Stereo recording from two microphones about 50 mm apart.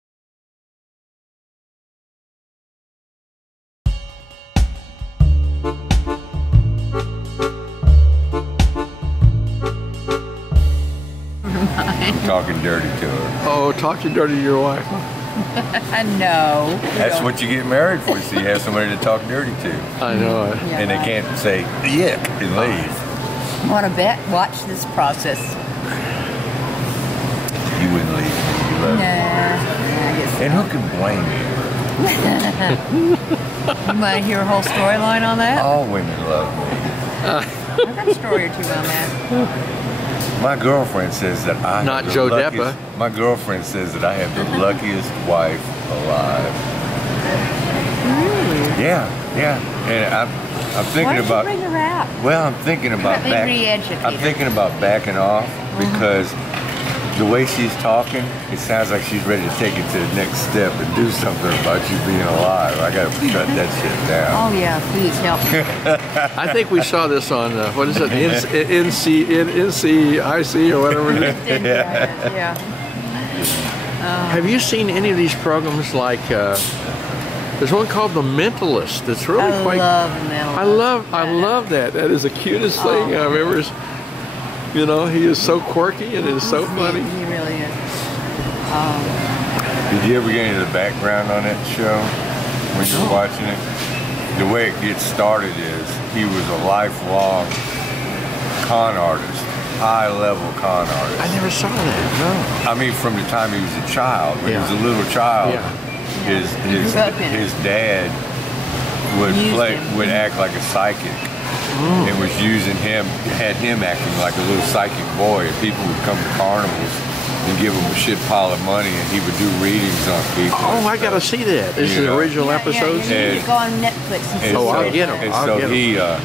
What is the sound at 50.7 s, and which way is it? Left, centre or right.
Speech, centre.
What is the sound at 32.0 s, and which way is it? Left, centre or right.
Speech, left.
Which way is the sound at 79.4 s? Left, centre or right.
Left.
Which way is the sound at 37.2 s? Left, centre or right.
Centre.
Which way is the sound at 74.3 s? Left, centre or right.
Centre.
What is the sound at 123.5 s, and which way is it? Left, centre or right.
Speech, left.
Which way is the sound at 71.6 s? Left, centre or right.
Right.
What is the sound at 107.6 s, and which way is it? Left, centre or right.
Speech, centre.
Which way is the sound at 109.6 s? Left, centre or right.
Centre.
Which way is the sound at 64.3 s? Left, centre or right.
Left.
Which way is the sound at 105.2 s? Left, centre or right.
Centre.